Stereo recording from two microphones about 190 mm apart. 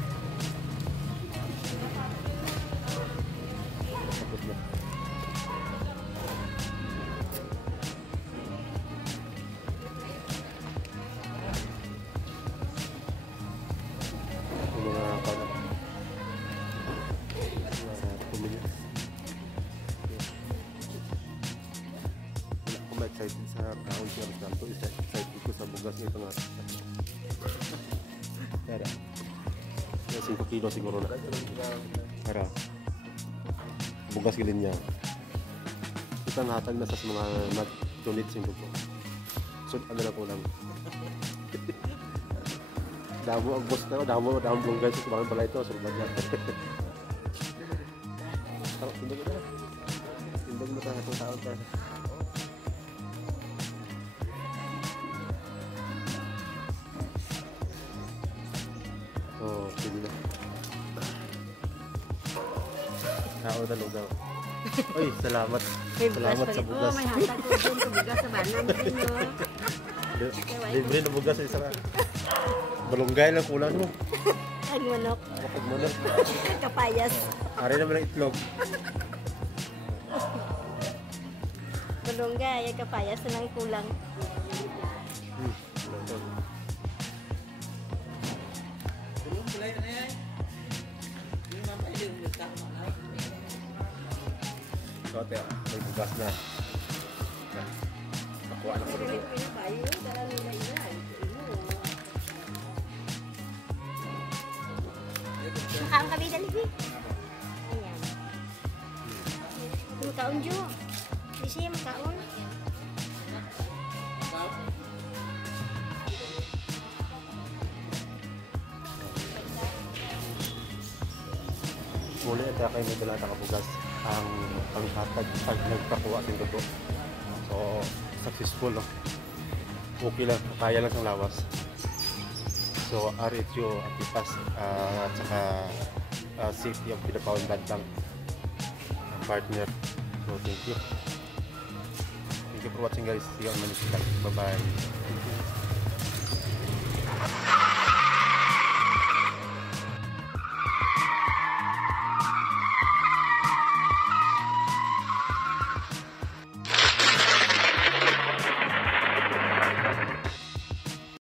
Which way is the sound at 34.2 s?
45° left (ahead or behind).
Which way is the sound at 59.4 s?
Centre (ahead or behind).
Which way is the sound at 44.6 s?
Centre (ahead or behind).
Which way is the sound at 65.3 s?
15° right (ahead or behind).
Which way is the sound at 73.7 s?
15° right (ahead or behind).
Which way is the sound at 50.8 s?
Centre (ahead or behind).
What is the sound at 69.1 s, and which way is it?
Music, 10° right (ahead or behind).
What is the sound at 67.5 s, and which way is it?
Speech, 10° right (ahead or behind).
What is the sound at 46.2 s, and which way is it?
Music, centre (ahead or behind).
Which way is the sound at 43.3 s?
10° right (ahead or behind).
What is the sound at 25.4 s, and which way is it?
Music, 10° right (ahead or behind).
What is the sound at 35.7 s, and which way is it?
Speech, centre (ahead or behind).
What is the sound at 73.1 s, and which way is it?
Speech, centre (ahead or behind).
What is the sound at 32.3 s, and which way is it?
Speech, 55° left (ahead or behind).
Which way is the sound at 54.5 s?
Centre (ahead or behind).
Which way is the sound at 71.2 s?
10° right (ahead or behind).